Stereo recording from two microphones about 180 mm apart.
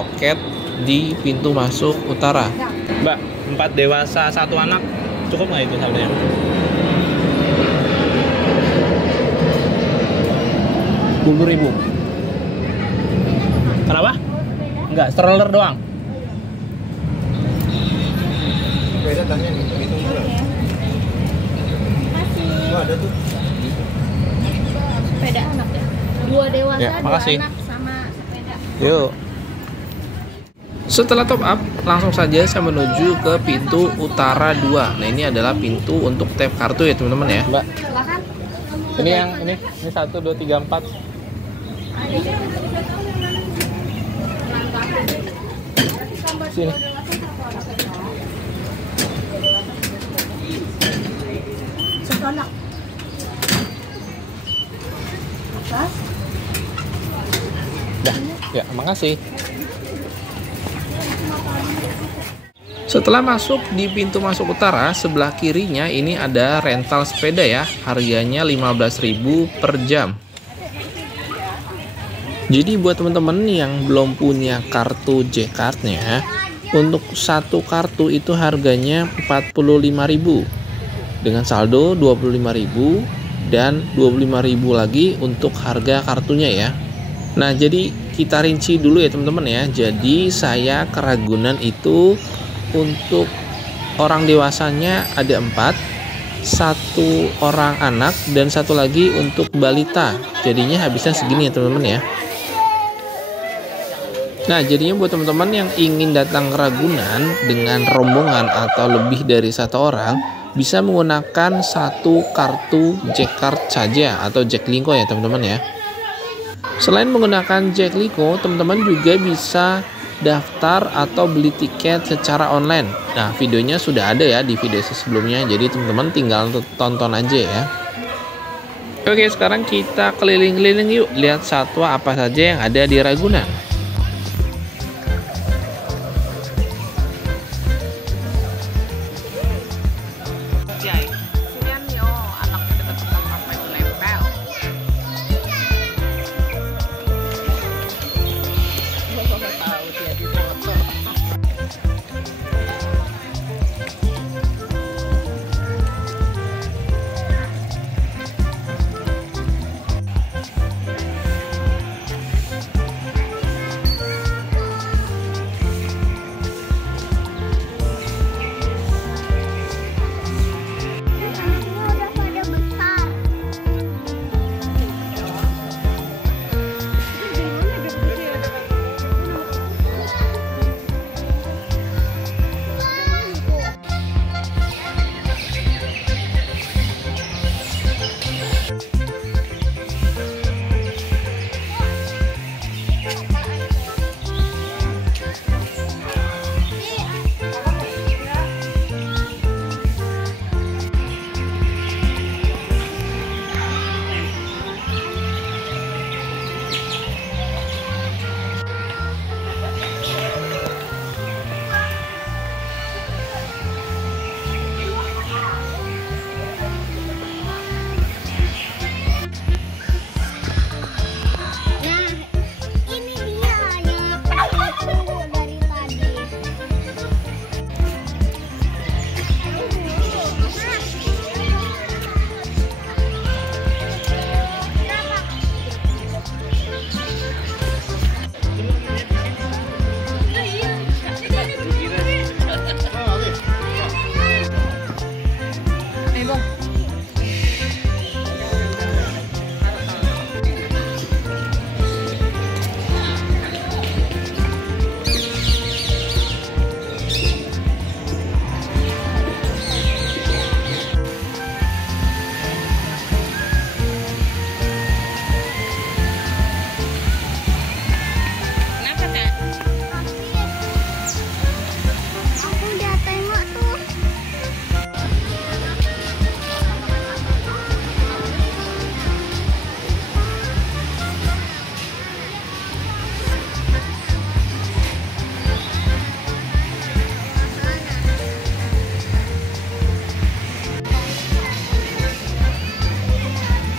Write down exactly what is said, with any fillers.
loket di pintu masuk utara. Mbak, empat dewasa satu anak cukup nggak itu saldonya? sepuluh ribu. Kenapa? Enggak, stroller doang. Beda tanya nih, itu murah. Makasih. Oh, ada tuh. Sepeda anak ya. Dua dewasa, ya, dua anak sama sepeda. Yuk. Setelah top up, langsung saja saya menuju ke pintu utara dua. Nah, ini adalah pintu untuk tap kartu ya, teman-teman ya. Mbak. Silakan. Ini yang ini, ini satu, dua, tiga, empat. Sini. Satu anak. Atas. Dah, ya, makasih. Setelah masuk di pintu masuk utara, sebelah kirinya ini ada rental sepeda ya. Harganya lima belas ribu per jam. Jadi buat teman-teman yang belum punya kartu J-Card-nya, untuk satu kartu itu harganya empat puluh lima ribu. Dengan saldo dua puluh lima ribu dan dua puluh lima ribu lagi untuk harga kartunya ya. Nah, jadi kita rinci dulu ya teman-teman ya. Jadi saya ke Ragunan itu untuk orang dewasanya ada empat, satu orang anak dan satu lagi untuk balita. Jadinya habisnya segini ya teman-teman ya. Nah, jadinya buat teman-teman yang ingin datang ke Ragunan dengan rombongan atau lebih dari satu orang, bisa menggunakan satu kartu J-Card saja atau Jaklingko ya teman-teman ya. Selain menggunakan Jaklingko, teman-teman juga bisa daftar atau beli tiket secara online. Nah, videonya sudah ada ya di video sebelumnya, jadi teman-teman tinggal tonton aja ya. Oke, sekarang kita keliling-keliling yuk, lihat satwa apa saja yang ada di Ragunan.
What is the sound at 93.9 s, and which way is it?
Speech, centre (ahead or behind).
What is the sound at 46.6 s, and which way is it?
Speech, 30° right (ahead or behind).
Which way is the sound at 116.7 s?
Centre (ahead or behind).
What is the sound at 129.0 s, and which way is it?
Speech, centre (ahead or behind).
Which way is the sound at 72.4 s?
Centre (ahead or behind).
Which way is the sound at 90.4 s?
Centre (ahead or behind).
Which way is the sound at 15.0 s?
30° right (ahead or behind).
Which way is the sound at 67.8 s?
Centre (ahead or behind).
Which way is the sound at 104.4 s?
Centre (ahead or behind).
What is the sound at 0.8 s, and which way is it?
Speech, centre (ahead or behind).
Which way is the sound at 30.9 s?
Centre (ahead or behind).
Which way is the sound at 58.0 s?
25° right (ahead or behind).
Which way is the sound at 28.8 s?
15° right (ahead or behind).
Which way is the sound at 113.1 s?
Centre (ahead or behind).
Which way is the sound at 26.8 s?
25° right (ahead or behind).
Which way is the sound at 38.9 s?
25° right (ahead or behind).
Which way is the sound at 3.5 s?
45° right (ahead or behind).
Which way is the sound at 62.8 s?
Centre (ahead or behind).